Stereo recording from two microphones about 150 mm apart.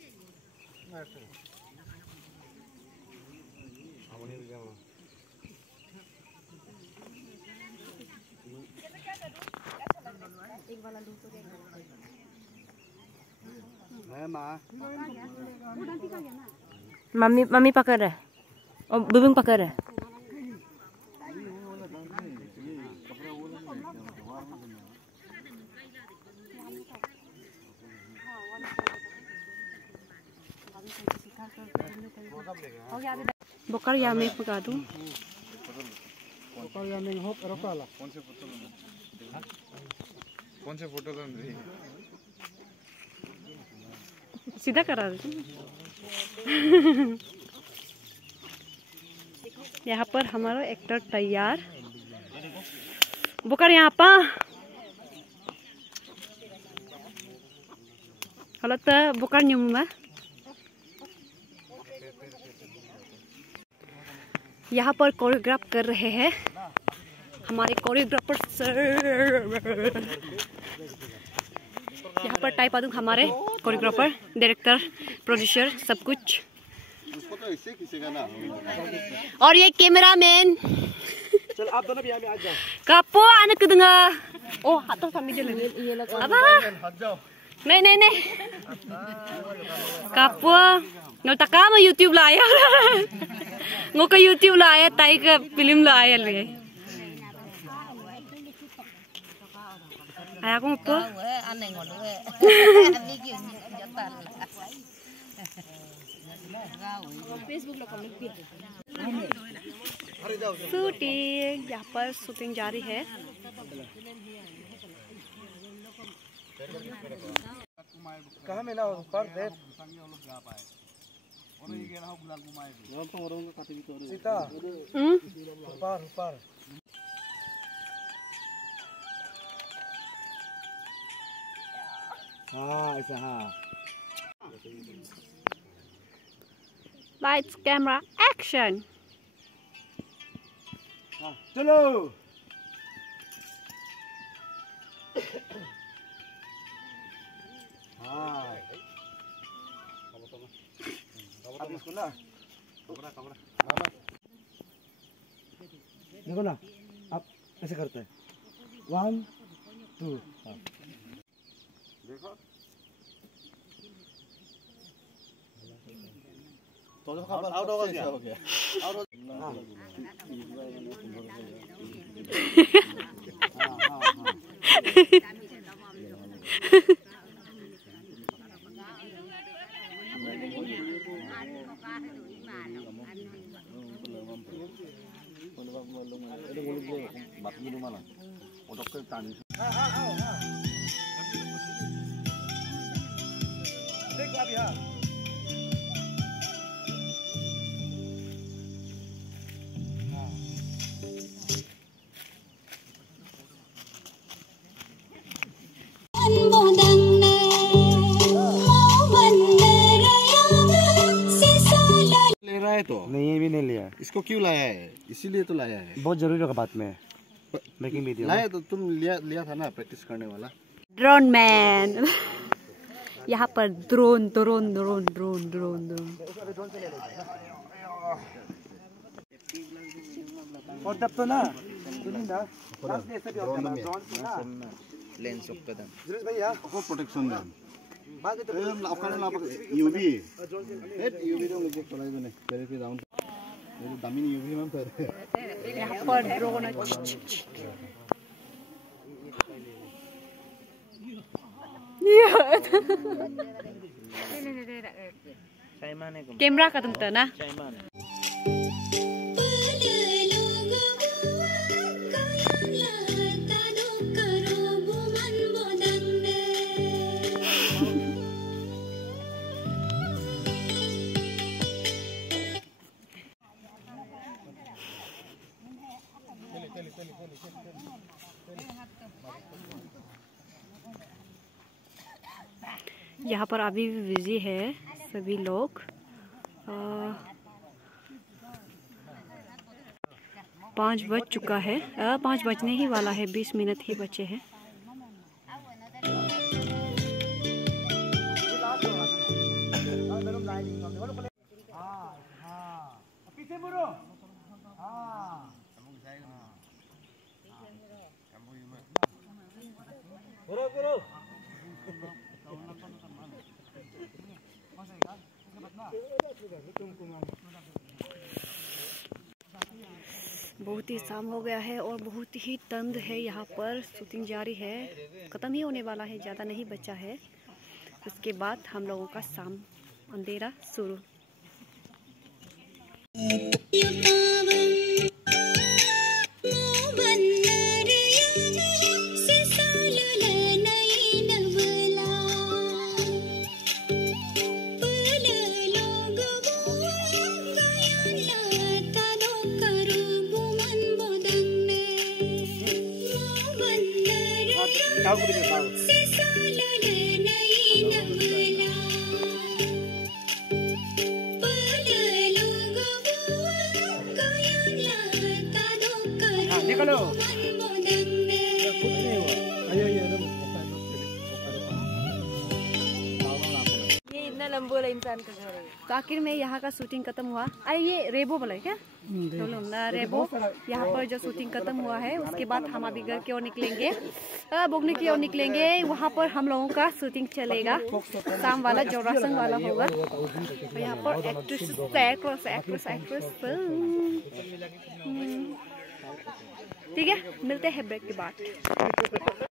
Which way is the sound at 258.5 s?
55° right (ahead or behind).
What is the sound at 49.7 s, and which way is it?
Speech, 5° right (ahead or behind).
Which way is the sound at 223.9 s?
35° right (ahead or behind).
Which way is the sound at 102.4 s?
15° right (ahead or behind).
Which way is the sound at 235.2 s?
70° right (ahead or behind).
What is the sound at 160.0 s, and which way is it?
Speech, 60° left (ahead or behind).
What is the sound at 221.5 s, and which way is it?
Speech, 25° right (ahead or behind).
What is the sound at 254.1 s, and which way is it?
Zipper, 20° right (ahead or behind).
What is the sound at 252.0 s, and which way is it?
Speech, 15° right (ahead or behind).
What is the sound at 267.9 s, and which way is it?
Music, 75° right (ahead or behind).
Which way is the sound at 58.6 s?
15° right (ahead or behind).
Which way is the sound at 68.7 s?
20° right (ahead or behind).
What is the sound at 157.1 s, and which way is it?
Speech, 65° left (ahead or behind).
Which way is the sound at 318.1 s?
10° right (ahead or behind).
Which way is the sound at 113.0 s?
25° left (ahead or behind).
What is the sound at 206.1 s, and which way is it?
Music, 20° left (ahead or behind).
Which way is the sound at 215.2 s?
40° right (ahead or behind).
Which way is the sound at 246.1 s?
25° right (ahead or behind).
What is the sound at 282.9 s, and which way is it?
Speech, 10° right (ahead or behind).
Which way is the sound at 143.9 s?
35° left (ahead or behind).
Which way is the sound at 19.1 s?
30° right (ahead or behind).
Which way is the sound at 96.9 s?
Centre (ahead or behind).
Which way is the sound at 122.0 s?
30° left (ahead or behind).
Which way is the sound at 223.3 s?
20° right (ahead or behind).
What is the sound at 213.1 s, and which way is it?
Speech, 15° right (ahead or behind).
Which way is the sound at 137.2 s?
15° right (ahead or behind).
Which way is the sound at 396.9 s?
10° right (ahead or behind).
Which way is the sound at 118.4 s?
Centre (ahead or behind).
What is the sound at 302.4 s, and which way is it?
Sheep, 10° right (ahead or behind).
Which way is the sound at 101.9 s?
25° right (ahead or behind).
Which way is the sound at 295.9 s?
90° right.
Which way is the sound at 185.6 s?
65° left (ahead or behind).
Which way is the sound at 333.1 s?
85° right.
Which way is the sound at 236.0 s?
30° right (ahead or behind).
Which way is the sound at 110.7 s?
10° right (ahead or behind).